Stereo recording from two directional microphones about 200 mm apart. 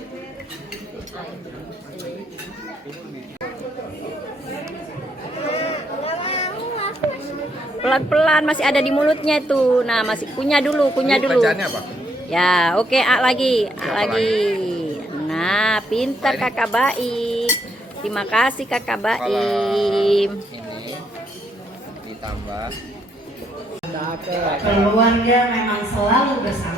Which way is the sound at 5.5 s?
30° left (ahead or behind).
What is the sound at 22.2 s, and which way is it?
Speech, 20° right (ahead or behind).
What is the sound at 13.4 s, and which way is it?
A woman's voice, centre (ahead or behind).